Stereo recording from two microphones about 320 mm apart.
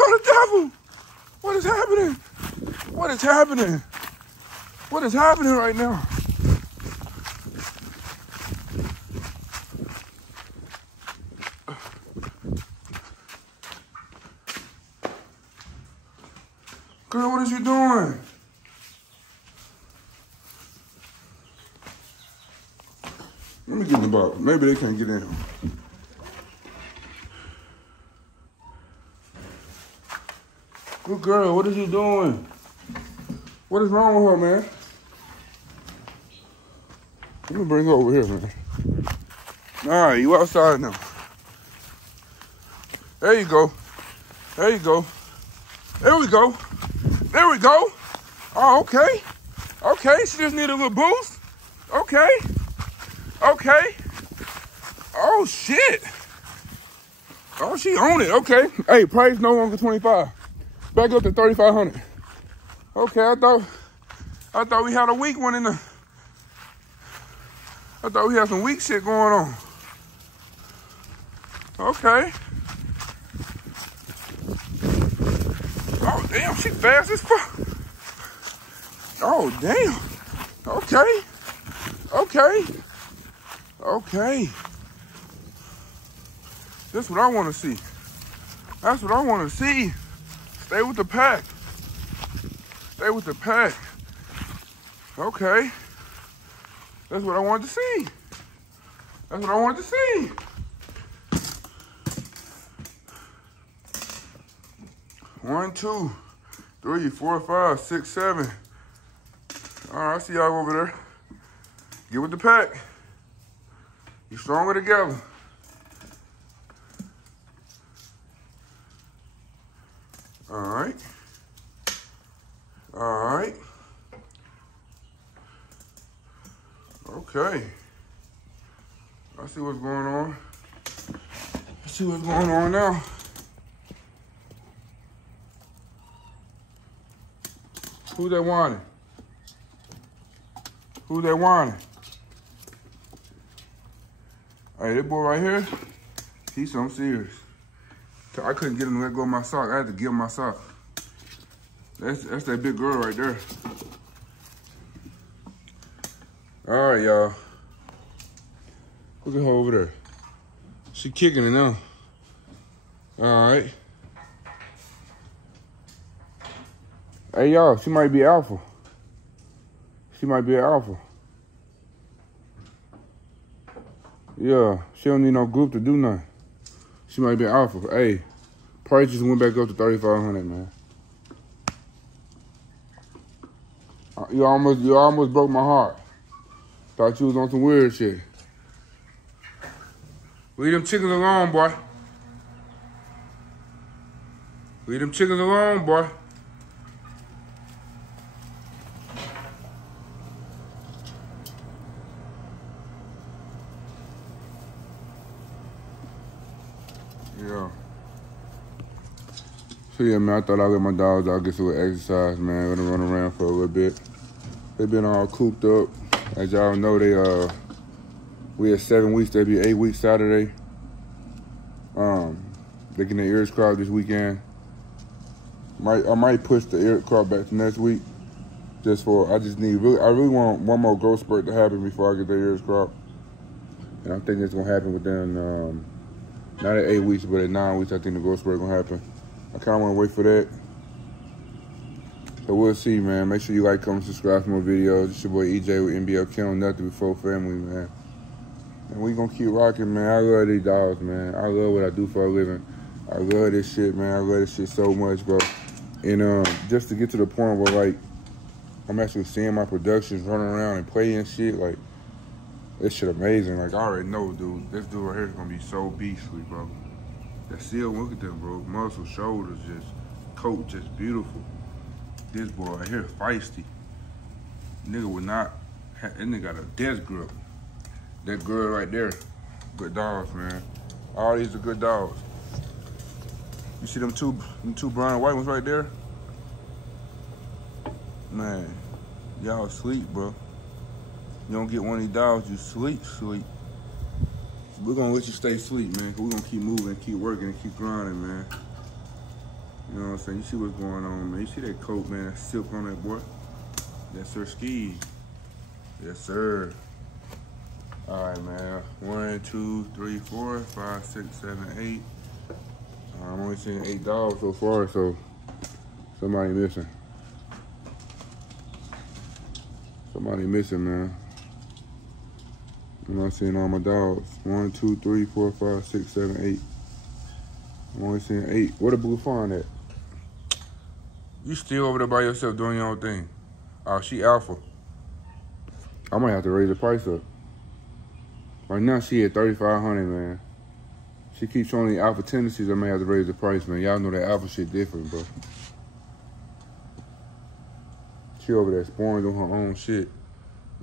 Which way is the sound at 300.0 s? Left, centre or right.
Centre.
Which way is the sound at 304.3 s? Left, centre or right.
Centre.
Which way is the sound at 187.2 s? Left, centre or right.
Centre.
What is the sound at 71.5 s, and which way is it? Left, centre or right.
Walk, centre.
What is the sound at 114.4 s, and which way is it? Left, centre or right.
Speech, centre.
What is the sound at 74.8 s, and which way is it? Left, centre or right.
Horse, right.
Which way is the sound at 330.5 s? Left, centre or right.
Centre.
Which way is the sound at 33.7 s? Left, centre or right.
Centre.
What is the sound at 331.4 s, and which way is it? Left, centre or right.
Speech, centre.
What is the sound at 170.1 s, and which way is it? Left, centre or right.
Speech, centre.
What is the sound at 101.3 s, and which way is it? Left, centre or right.
Mechanisms, centre.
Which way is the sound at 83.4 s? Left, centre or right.
Centre.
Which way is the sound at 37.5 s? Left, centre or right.
Centre.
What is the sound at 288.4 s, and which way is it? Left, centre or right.
Speech, centre.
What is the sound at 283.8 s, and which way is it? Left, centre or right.
Speech, centre.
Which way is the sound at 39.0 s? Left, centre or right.
Centre.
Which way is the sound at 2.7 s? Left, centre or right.
Centre.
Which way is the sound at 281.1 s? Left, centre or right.
Centre.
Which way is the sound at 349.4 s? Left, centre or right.
Left.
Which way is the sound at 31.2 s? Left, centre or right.
Centre.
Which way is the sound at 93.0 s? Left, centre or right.
Centre.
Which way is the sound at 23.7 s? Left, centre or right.
Left.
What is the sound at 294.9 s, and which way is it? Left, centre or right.
Speech, centre.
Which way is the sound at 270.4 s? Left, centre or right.
Centre.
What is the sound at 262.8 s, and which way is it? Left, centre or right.
Speech, centre.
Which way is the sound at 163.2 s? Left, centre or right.
Left.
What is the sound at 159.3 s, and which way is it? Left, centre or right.
Speech, left.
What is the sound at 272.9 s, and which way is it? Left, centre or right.
Speech, centre.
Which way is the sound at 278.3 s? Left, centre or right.
Centre.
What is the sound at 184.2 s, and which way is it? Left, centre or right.
Speech, centre.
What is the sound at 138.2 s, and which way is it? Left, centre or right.
Speech, centre.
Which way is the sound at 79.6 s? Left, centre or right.
Centre.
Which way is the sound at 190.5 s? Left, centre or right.
Centre.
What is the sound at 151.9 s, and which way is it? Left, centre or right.
Speech, centre.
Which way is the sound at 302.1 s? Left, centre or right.
Centre.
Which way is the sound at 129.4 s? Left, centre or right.
Centre.